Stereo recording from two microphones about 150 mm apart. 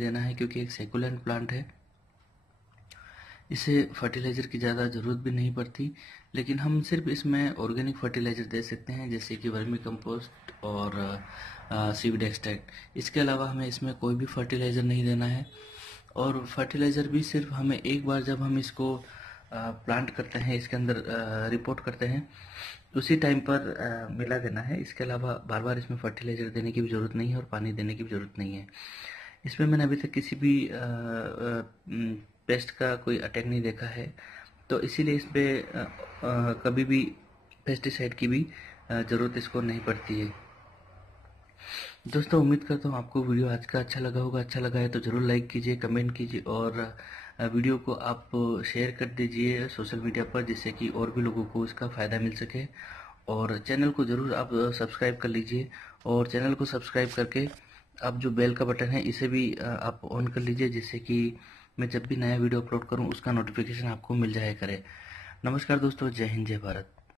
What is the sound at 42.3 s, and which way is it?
Speech, 5° left (ahead or behind).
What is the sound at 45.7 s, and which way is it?
Speech, 20° left (ahead or behind).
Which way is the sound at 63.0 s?
15° left (ahead or behind).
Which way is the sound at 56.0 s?
Centre (ahead or behind).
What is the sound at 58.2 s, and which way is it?
Speech, 10° right (ahead or behind).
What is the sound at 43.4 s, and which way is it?
Speech, 30° left (ahead or behind).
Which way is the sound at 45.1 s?
10° left (ahead or behind).